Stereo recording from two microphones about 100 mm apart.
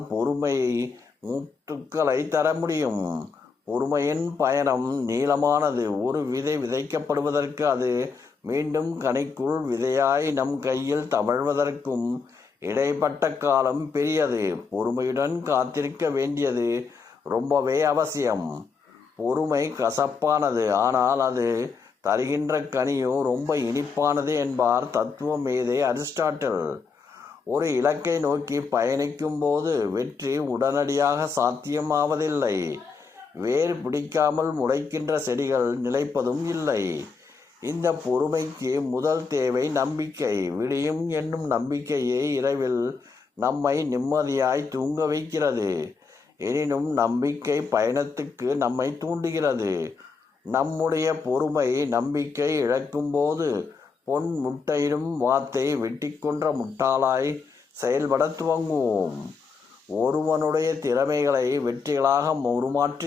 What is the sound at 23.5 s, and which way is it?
Speech, 30° right (ahead or behind).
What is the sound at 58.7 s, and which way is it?
Speech, 15° right (ahead or behind).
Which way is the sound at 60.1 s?
20° right (ahead or behind).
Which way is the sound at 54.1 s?
20° right (ahead or behind).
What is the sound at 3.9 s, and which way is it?
Speech, 30° right (ahead or behind).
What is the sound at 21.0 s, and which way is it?
Speech, 30° right (ahead or behind).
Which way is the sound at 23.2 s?
15° right (ahead or behind).